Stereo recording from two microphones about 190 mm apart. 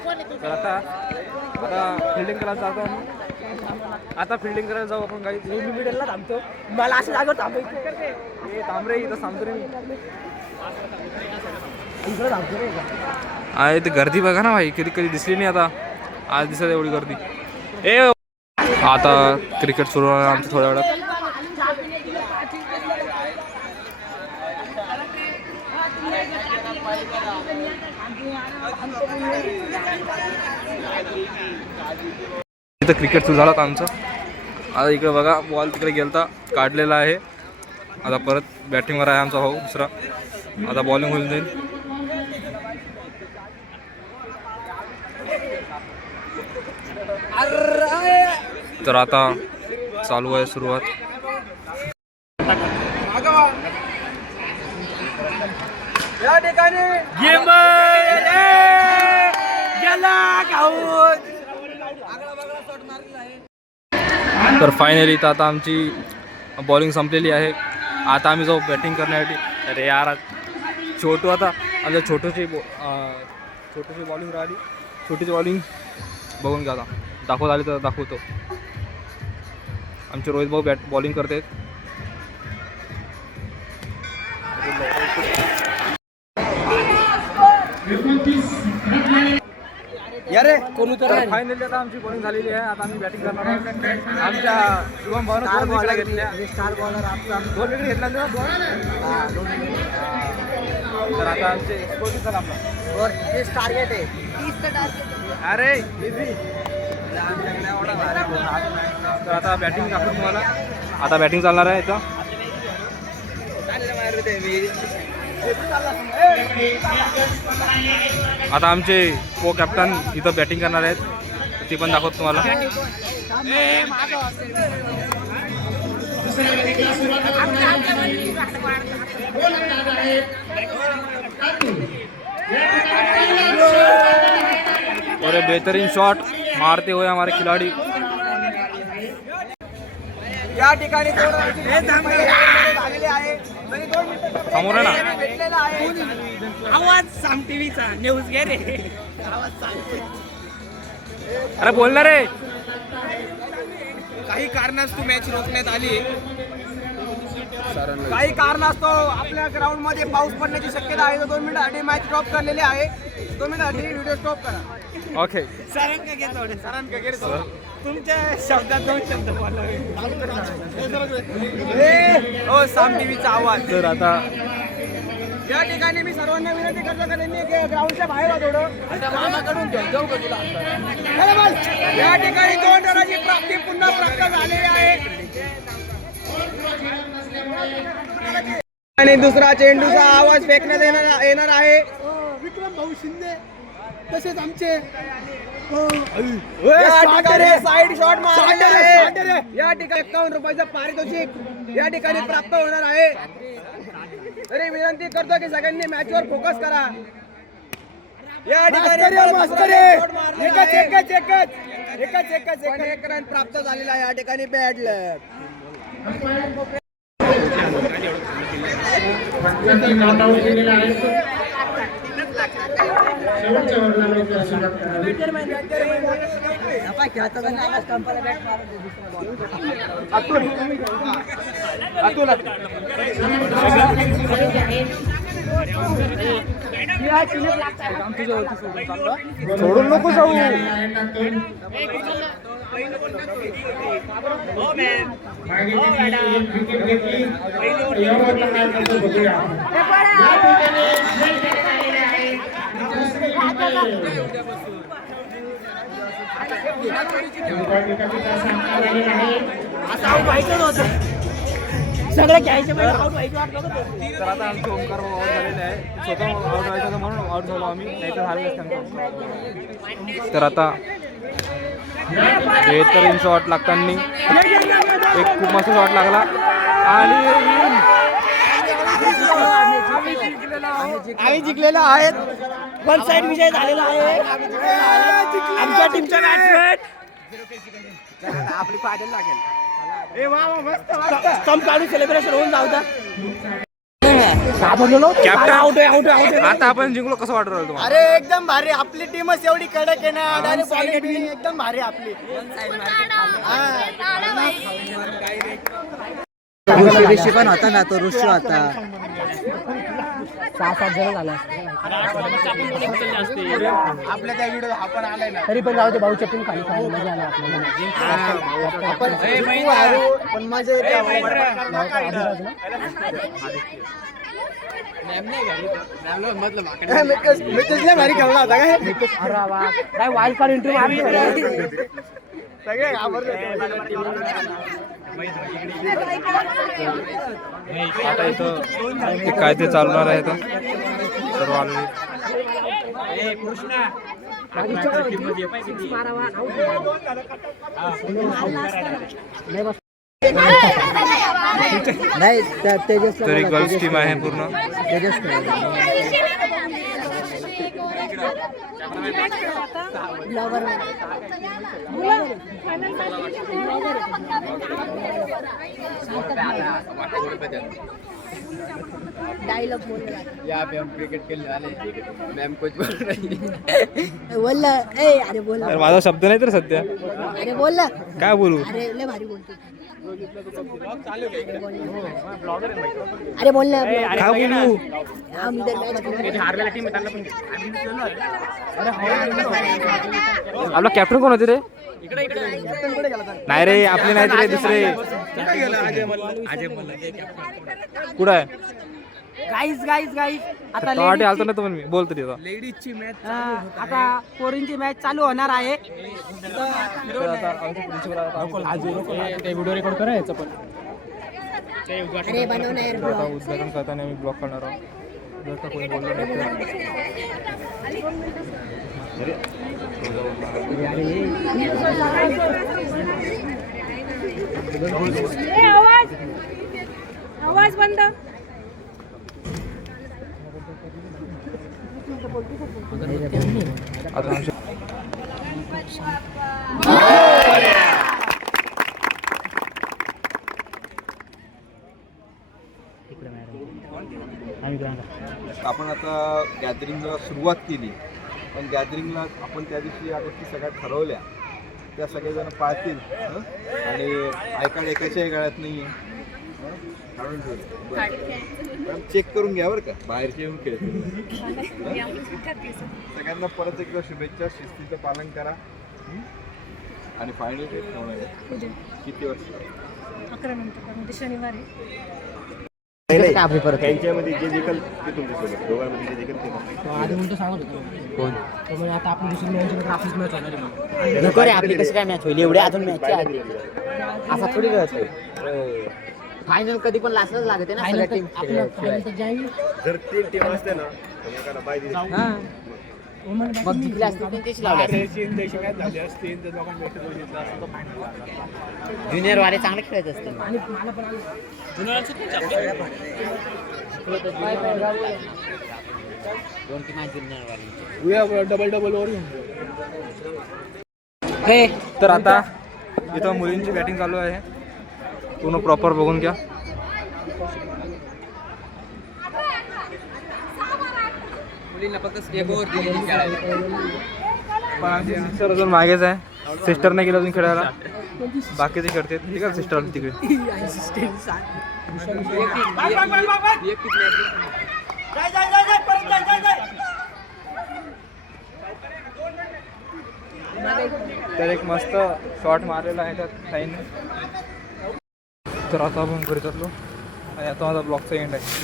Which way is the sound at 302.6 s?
65° left (ahead or behind).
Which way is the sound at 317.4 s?
45° left (ahead or behind).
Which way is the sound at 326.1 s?
40° right (ahead or behind).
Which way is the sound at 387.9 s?
15° left (ahead or behind).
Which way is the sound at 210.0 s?
40° right (ahead or behind).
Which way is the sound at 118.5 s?
5° left (ahead or behind).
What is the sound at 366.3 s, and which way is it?
Speech, 65° right (ahead or behind).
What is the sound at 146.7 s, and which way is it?
Speech, 70° right (ahead or behind).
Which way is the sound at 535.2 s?
25° left (ahead or behind).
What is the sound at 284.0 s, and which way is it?
A woman's voice, 15° right (ahead or behind).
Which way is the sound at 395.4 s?
65° right (ahead or behind).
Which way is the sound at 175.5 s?
60° right (ahead or behind).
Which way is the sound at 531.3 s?
45° left (ahead or behind).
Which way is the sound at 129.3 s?
50° left (ahead or behind).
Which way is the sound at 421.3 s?
50° right (ahead or behind).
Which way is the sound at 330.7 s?
40° right (ahead or behind).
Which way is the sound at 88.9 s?
65° left (ahead or behind).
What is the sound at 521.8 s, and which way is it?
Speech, 65° right (ahead or behind).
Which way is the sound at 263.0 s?
40° left (ahead or behind).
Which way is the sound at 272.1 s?
35° left (ahead or behind).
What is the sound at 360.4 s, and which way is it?
Speech, 10° left (ahead or behind).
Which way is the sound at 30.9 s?
40° left (ahead or behind).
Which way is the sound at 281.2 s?
35° right (ahead or behind).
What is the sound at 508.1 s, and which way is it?
Speech, 25° right (ahead or behind).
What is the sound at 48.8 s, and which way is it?
Speech, 5° left (ahead or behind).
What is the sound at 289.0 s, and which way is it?
A man's voice, 50° left (ahead or behind).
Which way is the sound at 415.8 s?
50° left (ahead or behind).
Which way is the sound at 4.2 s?
Centre (ahead or behind).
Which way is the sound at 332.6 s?
5° left (ahead or behind).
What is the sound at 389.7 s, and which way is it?
A child's voice, 60° left (ahead or behind).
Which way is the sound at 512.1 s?
5° left (ahead or behind).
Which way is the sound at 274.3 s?
60° right (ahead or behind).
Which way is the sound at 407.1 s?
Centre (ahead or behind).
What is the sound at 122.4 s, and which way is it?
Speech, 50° left (ahead or behind).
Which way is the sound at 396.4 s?
65° right (ahead or behind).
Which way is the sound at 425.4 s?
45° right (ahead or behind).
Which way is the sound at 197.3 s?
35° right (ahead or behind).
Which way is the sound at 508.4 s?
40° right (ahead or behind).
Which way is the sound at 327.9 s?
50° left (ahead or behind).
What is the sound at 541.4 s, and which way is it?
A man's voice, 5° left (ahead or behind).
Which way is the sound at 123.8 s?
25° left (ahead or behind).